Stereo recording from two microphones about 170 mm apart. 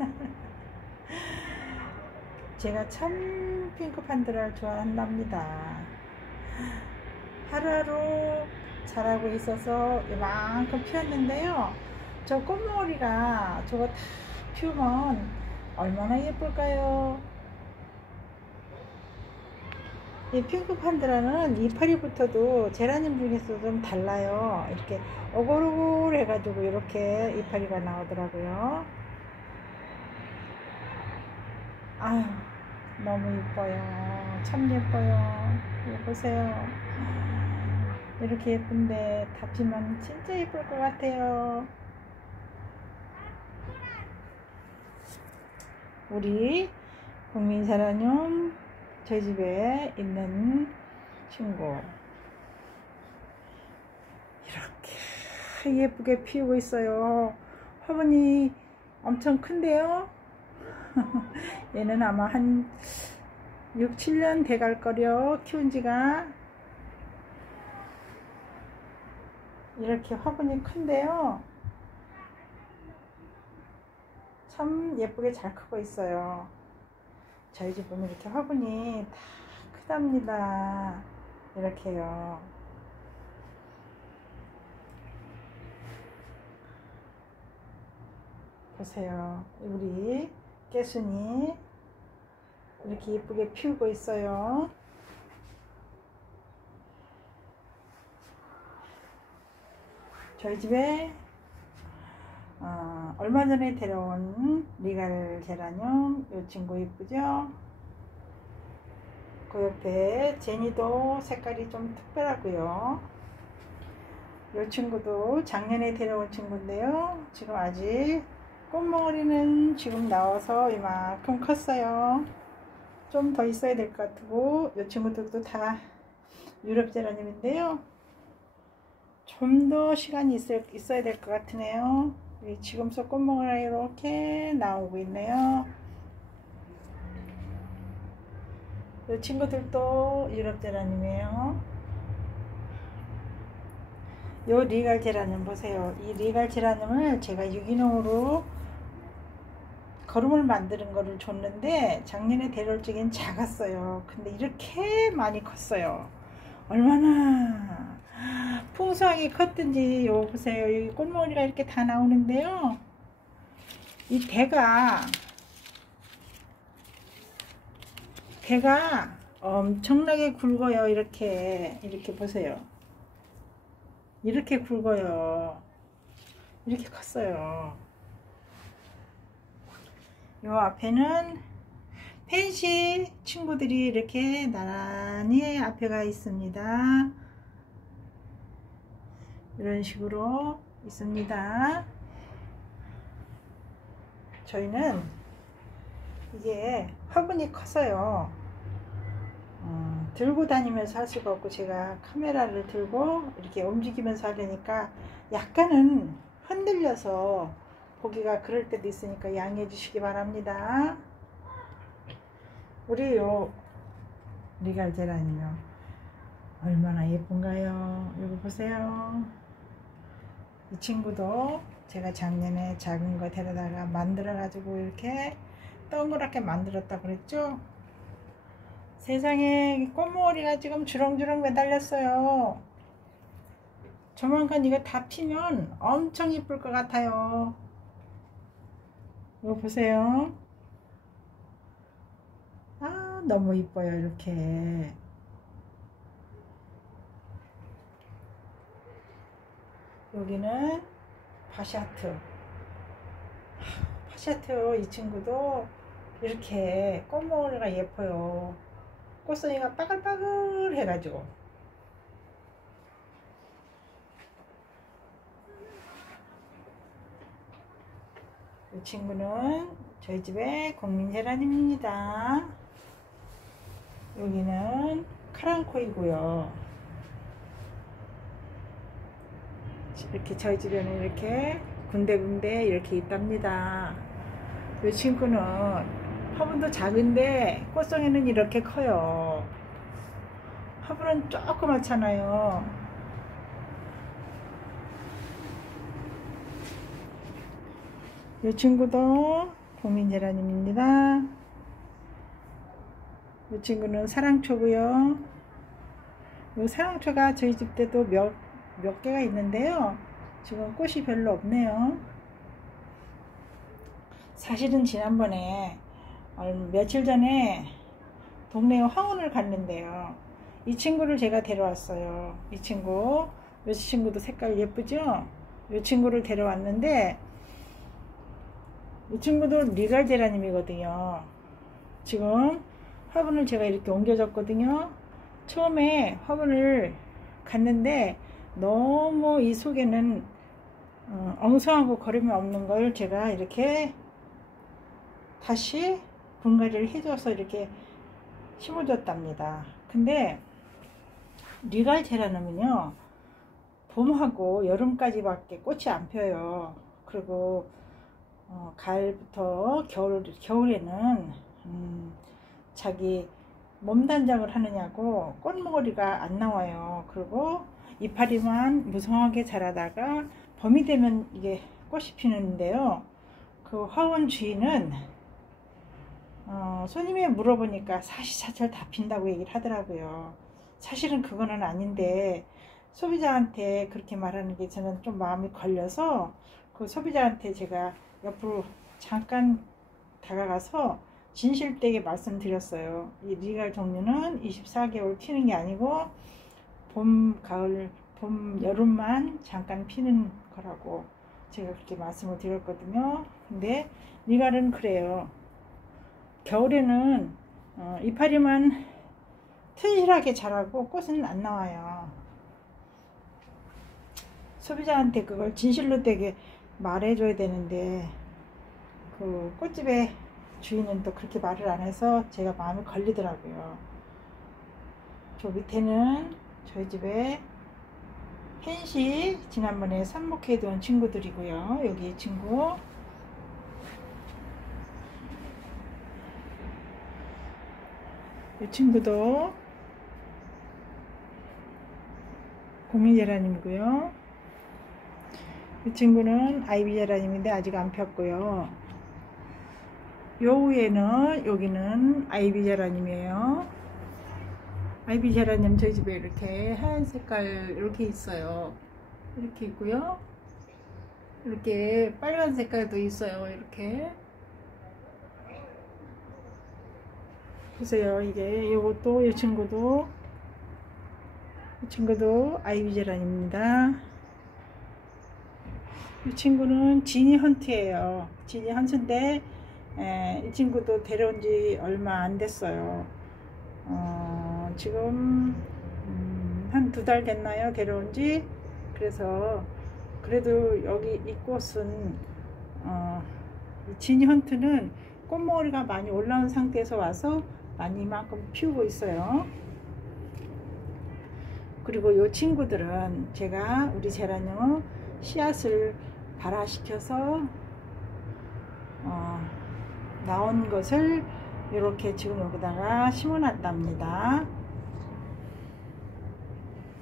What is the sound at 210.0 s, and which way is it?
A woman's voice, centre (ahead or behind).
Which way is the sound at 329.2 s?
10° left (ahead or behind).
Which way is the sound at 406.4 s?
10° left (ahead or behind).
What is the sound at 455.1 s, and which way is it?
A woman's voice, 10° right (ahead or behind).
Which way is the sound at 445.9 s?
Centre (ahead or behind).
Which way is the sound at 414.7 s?
5° left (ahead or behind).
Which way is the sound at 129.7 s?
10° left (ahead or behind).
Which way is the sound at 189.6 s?
5° right (ahead or behind).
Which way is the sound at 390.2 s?
5° left (ahead or behind).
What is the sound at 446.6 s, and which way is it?
A woman's voice, centre (ahead or behind).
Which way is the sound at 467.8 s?
20° right (ahead or behind).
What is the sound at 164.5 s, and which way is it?
Speech, 10° left (ahead or behind).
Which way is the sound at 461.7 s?
20° right (ahead or behind).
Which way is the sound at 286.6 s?
10° left (ahead or behind).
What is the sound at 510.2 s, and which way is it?
A woman's voice, centre (ahead or behind).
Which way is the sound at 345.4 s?
5° left (ahead or behind).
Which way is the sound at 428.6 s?
Centre (ahead or behind).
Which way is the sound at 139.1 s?
Centre (ahead or behind).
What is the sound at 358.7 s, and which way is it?
A woman's voice, 10° left (ahead or behind).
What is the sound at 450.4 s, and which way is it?
A woman's voice, centre (ahead or behind).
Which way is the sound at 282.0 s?
10° left (ahead or behind).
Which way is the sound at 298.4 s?
10° left (ahead or behind).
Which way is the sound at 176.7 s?
Centre (ahead or behind).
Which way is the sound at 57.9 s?
10° left (ahead or behind).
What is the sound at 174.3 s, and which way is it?
Speech, centre (ahead or behind).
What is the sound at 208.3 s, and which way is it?
Speech, 15° right (ahead or behind).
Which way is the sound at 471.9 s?
10° right (ahead or behind).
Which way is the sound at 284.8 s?
10° left (ahead or behind).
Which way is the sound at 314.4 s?
5° left (ahead or behind).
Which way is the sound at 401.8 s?
5° left (ahead or behind).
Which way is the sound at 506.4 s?
10° right (ahead or behind).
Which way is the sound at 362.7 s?
5° left (ahead or behind).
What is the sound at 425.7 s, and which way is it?
A woman's voice, centre (ahead or behind).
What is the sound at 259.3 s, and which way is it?
Speech, 5° right (ahead or behind).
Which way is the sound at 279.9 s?
5° left (ahead or behind).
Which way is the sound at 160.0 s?
5° right (ahead or behind).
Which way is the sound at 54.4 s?
10° left (ahead or behind).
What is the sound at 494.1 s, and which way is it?
A woman's voice, centre (ahead or behind).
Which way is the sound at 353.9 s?
10° left (ahead or behind).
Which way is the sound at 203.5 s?
Centre (ahead or behind).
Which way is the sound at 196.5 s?
Centre (ahead or behind).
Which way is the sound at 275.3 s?
Centre (ahead or behind).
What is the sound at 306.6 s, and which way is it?
Speech, 10° left (ahead or behind).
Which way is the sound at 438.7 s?
Centre (ahead or behind).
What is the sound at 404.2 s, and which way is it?
Speech, 5° left (ahead or behind).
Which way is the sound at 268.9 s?
Centre (ahead or behind).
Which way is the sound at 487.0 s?
Centre (ahead or behind).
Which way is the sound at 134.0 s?
10° right (ahead or behind).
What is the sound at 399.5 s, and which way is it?
Speech, 10° left (ahead or behind).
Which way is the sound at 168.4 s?
10° left (ahead or behind).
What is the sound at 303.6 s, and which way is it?
Speech, 10° left (ahead or behind).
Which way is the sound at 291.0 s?
5° left (ahead or behind).